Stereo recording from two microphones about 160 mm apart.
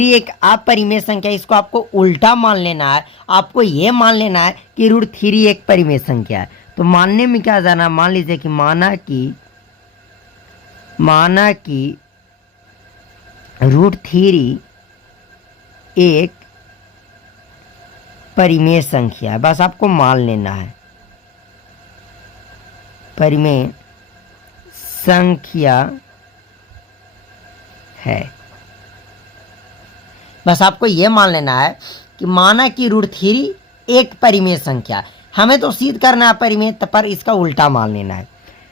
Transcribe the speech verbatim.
एक आप परिमेय संख्या, इसको आपको उल्टा मान लेना है। आपको ये मान लेना है कि रूट थ्री एक परिमेय संख्या है। तो मानने में क्या जाना, मान लीजिए कि माना कि माना कि रूट थ्री एक परिमेय संख्या है, बस आपको मान लेना है। परिमेय संख्या है, बस आपको यह मान लेना है कि माना कि रूट थ्री एक परिमेय संख्या। हमें तो सिद्ध करना है परिमेय, पर इसका उल्टा मान लेना है।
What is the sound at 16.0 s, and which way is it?
A woman's voice, 50° left (ahead or behind).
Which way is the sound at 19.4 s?
45° left (ahead or behind).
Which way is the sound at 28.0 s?
55° left (ahead or behind).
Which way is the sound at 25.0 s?
60° left (ahead or behind).